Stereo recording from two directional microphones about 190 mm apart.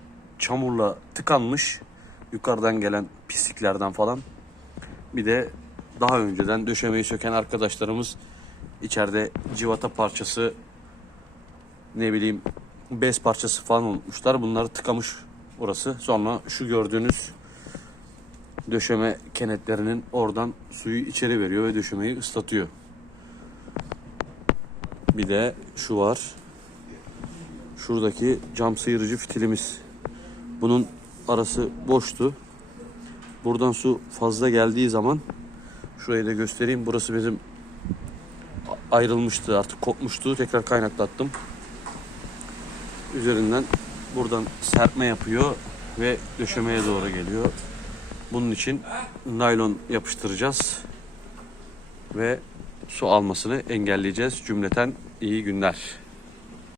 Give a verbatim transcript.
çamurla tıkanmış. Yukarıdan gelen pisliklerden falan. Bir de daha önceden döşemeyi söken arkadaşlarımız içeride civata parçası, ne bileyim bez parçası falan unutmuşlar. Bunları tıkamış orası. Sonra şu gördüğünüz döşeme kenetlerinin oradan suyu içeri veriyor ve döşemeyi ıslatıyor. Bir de şu var. Şuradaki cam sıyırıcı fitilimiz. Bunun arası boştu. Buradan su fazla geldiği zaman, şurayı da göstereyim. Burası bizim ayrılmıştı, artık kopmuştu. Tekrar kaynaklattım. Üzerinden buradan serpme yapıyor ve döşemeye doğru geliyor. Bunun için naylon yapıştıracağız ve su almasını engelleyeceğiz. Cümleten iyi günler.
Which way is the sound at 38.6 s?
20° right (ahead or behind).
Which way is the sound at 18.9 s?
15° right (ahead or behind).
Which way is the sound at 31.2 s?
15° right (ahead or behind).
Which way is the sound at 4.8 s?
15° right (ahead or behind).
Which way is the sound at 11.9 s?
15° right (ahead or behind).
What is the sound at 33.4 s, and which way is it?
Speech, 20° right (ahead or behind).